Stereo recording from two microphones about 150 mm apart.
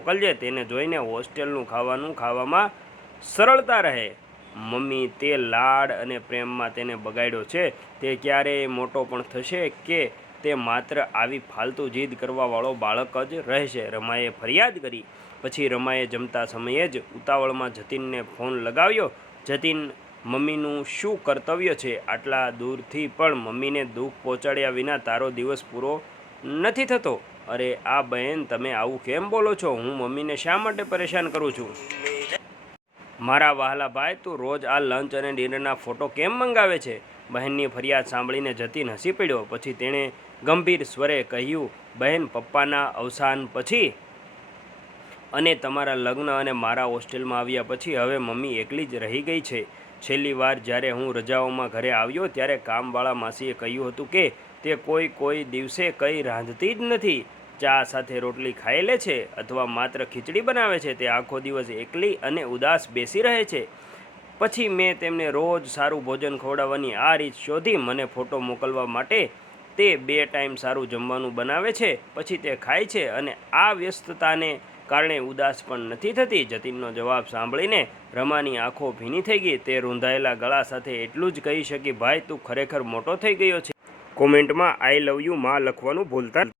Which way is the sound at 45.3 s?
10° left (ahead or behind).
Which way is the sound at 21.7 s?
5° left (ahead or behind).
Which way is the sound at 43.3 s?
5° left (ahead or behind).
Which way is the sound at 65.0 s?
5° left (ahead or behind).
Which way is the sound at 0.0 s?
10° left (ahead or behind).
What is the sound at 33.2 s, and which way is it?
A man's voice, 10° left (ahead or behind).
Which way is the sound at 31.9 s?
75° left (ahead or behind).